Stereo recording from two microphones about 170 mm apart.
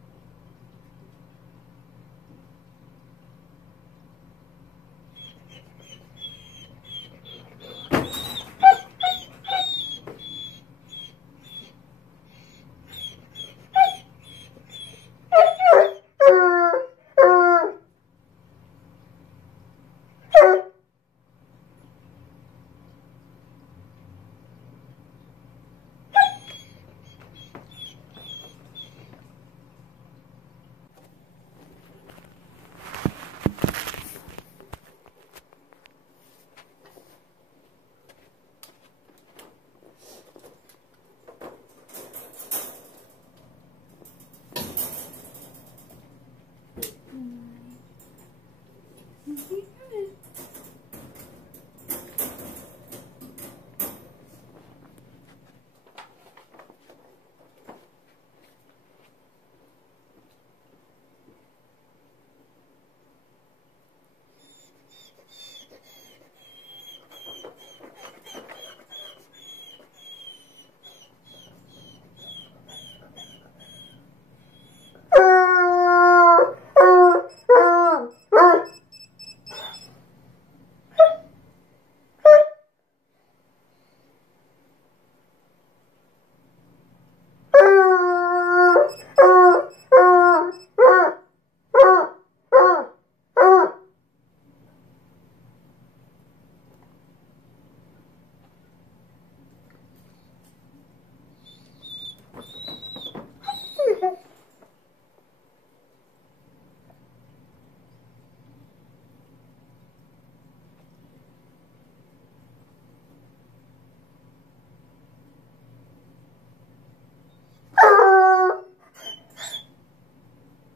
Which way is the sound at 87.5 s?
5° left (ahead or behind).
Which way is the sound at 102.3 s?
25° right (ahead or behind).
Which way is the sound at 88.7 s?
10° left (ahead or behind).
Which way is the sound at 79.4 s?
10° left (ahead or behind).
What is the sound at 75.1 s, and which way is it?
Dog, 15° left (ahead or behind).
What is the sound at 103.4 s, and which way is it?
Dog, 10° left (ahead or behind).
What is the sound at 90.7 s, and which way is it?
Dog, 10° left (ahead or behind).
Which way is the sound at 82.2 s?
5° left (ahead or behind).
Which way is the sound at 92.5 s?
10° left (ahead or behind).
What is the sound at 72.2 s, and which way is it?
Dog, 15° left (ahead or behind).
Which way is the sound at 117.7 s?
Centre (ahead or behind).